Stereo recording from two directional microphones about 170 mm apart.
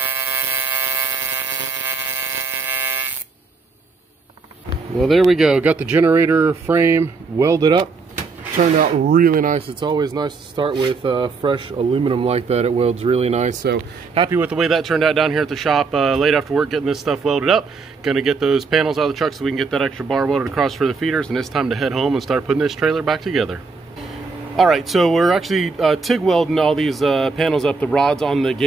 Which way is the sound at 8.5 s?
55° right (ahead or behind).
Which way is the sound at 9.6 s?
30° right (ahead or behind).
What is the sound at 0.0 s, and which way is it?
Electric shaver, 15° right (ahead or behind).